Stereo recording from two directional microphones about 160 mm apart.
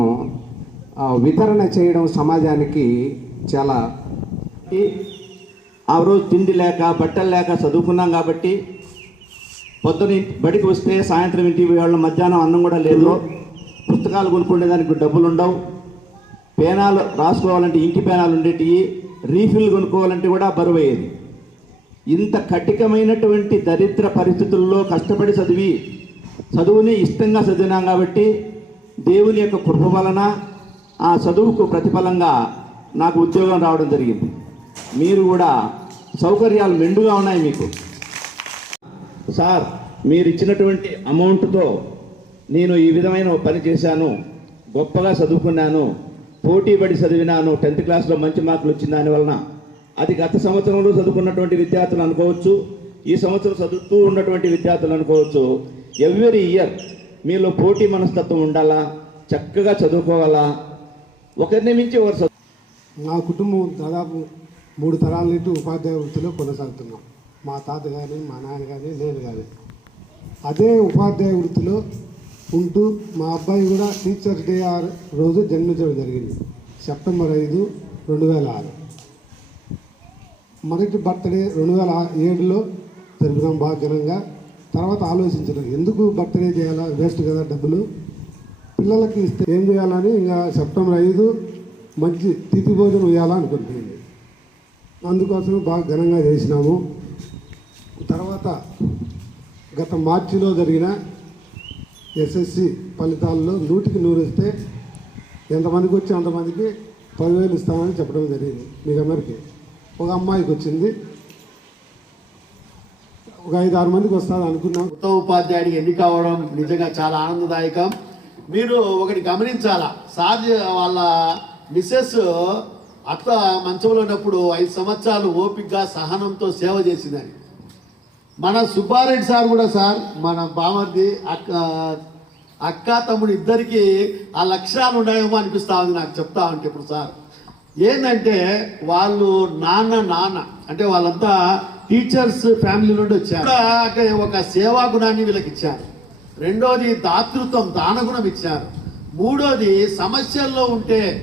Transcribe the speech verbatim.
వితరణ చేయడం సమాజానికి చాలా. ఆ రోజు తిండి లేక బట్టలు లేక చదువుకున్నాం కాబట్టి పొద్దున బడికి వస్తే సాయంత్రం ఇంటికి వాళ్ళ మధ్యాహ్నం అన్నం కూడా లేదు. పుస్తకాలు కొనుక్కునేదానికి డబ్బులు ఉండవు. పేనాలు రాసుకోవాలంటే ఇంకి పేనాలు ఉండేటివి. రీఫిల్ కొనుక్కోవాలంటే కూడా బరువు అయ్యేది. ఇంత కఠినమైనటువంటి దరిద్ర పరిస్థితుల్లో కష్టపడి చదివి చదువుని ఇష్టంగా చదివినాం కాబట్టి దేవుని యొక్క కృప వలన ఆ చదువుకు ప్రతిఫలంగా నాకు ఉద్యోగం రావడం జరిగింది. మీరు కూడా సౌకర్యాలు మెండుగా ఉన్నాయి మీకు. సార్, మీరు ఇచ్చినటువంటి అమౌంట్తో నేను ఈ విధమైన పని చేశాను, గొప్పగా చదువుకున్నాను, పోటీ పడి చదివినాను, టెన్త్ క్లాస్లో మంచి మార్కులు వచ్చిన దానివలన. అది గత సంవత్సరంలో చదువుకున్నటువంటి విద్యార్థులు అనుకోవచ్చు, ఈ సంవత్సరం చదువుతూ ఉన్నటువంటి విద్యార్థులు అనుకోవచ్చు. ఎవ్రీ ఇయర్ మీలో పోటీ మనస్తత్వం ఉండాలా, చక్కగా చదువుకోవాలా, ఒకరిని మించి ఒకరు చదువు. నా కుటుంబం దాదాపు మూడు తరాల నుండి ఉపాధ్యాయ వృత్తిలో కొనసాగుతున్నాం. మా తాత కానీ, మా నాన్న కానీ, నేను కానీ అదే ఉపాధ్యాయ వృత్తిలో ఉంటూ మా అబ్బాయి కూడా టీచర్స్ డే రోజు జన్మించడం జరిగింది. సెప్టెంబర్ ఐదు రెండు వేల ఆరు మొదటి బర్త్డే రెండు వేల ఏడులో జరిపినాం బాగా ఘనంగా. తర్వాత ఆలోచించడం, ఎందుకు బర్త్డే చేయాలా, వేస్ట్ కదా డబ్బులు, పిల్లలకి ఇస్తే ఏం చేయాలని ఇంకా సెప్టెంబర్ ఐదు మంచి తిథి భోజనం వేయాలనుకుంటుంది. అందుకోసం బాగా ఘనంగా చేసినాము. తర్వాత గత మార్చిలో జరిగిన ఎస్ఎస్సి ఫలితాల్లో నూటికి నూరు ఇస్తే ఎంతమందికి వచ్చి అంతమందికి పదివేలు ఇస్తామని చెప్పడం జరిగింది. మీకు అందరికీ ఒక అమ్మాయికి వచ్చింది, ఒక ఐదు ఆరు మందికి వస్తుంది అనుకున్నాం. ఉత్తమ ఉపాధ్యాయుడికి ఎన్నిక కావడం నిజంగా చాలా ఆనందదాయకం. మీరు ఒకటి గమనించాలా, సార్ వాళ్ళ మిస్సెస్ అత్త మంచంలో ఉన్నప్పుడు ఐదు సంవత్సరాలు ఓపికగా సహనంతో సేవ చేసిందని. మన సుబ్బారెడ్డి సార్ కూడా సార్, మన బామర్ది అక్క అక్క తమ్ముడు ఇద్దరికి ఆ లక్షణాలు ఉన్నాయేమో అనిపిస్తా ఉంది నాకు చెప్తా ఉంటే. ఇప్పుడు సార్ ఏంటంటే వాళ్ళు నాన్న నాన్న అంటే వాళ్ళంతా టీచర్స్ ఫ్యామిలీ నుండి వచ్చారు. అంటే ఒక సేవా గుణాన్ని వీళ్ళకి ఇచ్చారు. రెండోది దాతృత్వం, దానగుణం ఇచ్చారు. మూడోది సమస్యల్లో ఉంటే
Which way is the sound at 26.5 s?
Centre (ahead or behind).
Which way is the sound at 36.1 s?
Centre (ahead or behind).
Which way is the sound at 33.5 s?
Centre (ahead or behind).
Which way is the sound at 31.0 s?
Centre (ahead or behind).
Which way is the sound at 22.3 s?
Centre (ahead or behind).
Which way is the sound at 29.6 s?
5° left (ahead or behind).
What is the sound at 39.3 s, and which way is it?
A man's voice, 90° right.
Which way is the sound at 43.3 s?
90° right.